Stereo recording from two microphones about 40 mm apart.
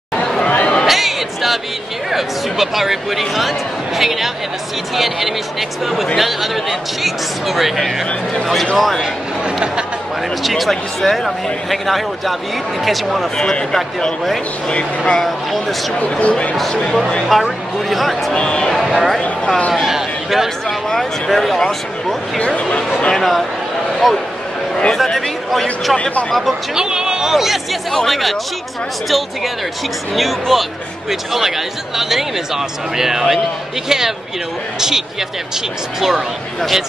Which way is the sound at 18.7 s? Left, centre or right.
Centre.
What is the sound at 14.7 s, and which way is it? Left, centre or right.
Speech, left.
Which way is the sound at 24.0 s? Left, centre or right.
Centre.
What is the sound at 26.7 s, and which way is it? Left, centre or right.
Speech, centre.